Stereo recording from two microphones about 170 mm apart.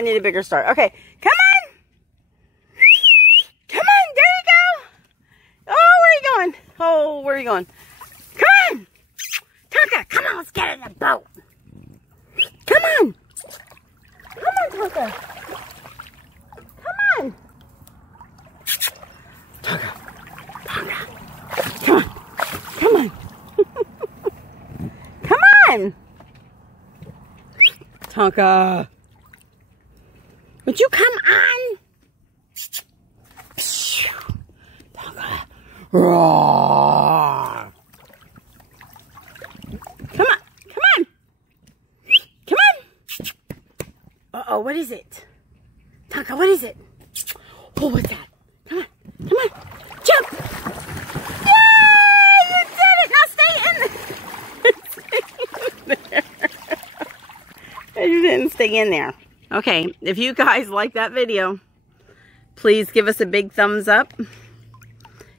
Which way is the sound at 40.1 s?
40° right (ahead or behind).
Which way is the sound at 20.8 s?
15° right (ahead or behind).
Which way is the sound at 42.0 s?
40° right (ahead or behind).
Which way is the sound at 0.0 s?
15° right (ahead or behind).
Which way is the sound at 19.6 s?
25° left (ahead or behind).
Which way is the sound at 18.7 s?
10° left (ahead or behind).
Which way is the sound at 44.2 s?
30° right (ahead or behind).